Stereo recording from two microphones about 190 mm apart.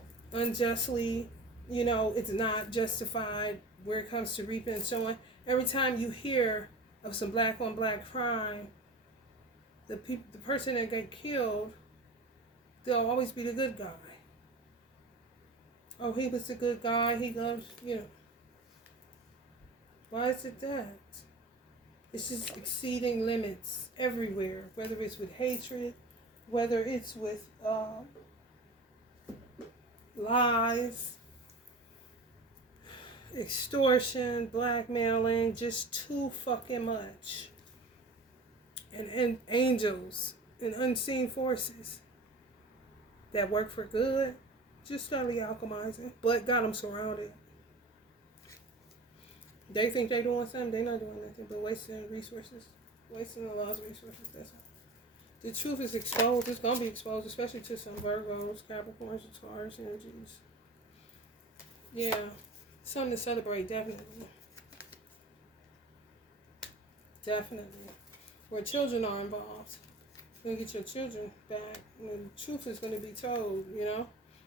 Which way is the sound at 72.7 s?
30° left (ahead or behind).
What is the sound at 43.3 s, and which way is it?
Speech, 30° left (ahead or behind).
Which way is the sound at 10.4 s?
25° left (ahead or behind).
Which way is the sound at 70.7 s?
25° left (ahead or behind).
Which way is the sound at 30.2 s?
25° left (ahead or behind).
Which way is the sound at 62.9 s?
30° left (ahead or behind).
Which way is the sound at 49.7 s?
25° left (ahead or behind).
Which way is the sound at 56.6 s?
30° left (ahead or behind).